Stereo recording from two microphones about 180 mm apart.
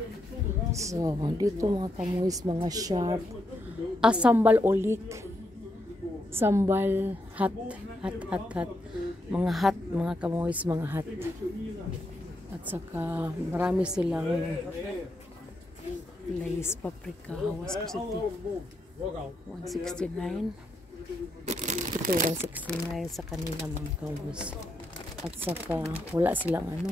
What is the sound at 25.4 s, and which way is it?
Speech, 10° right (ahead or behind).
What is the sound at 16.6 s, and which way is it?
A woman's voice, 15° left (ahead or behind).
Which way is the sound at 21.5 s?
40° right (ahead or behind).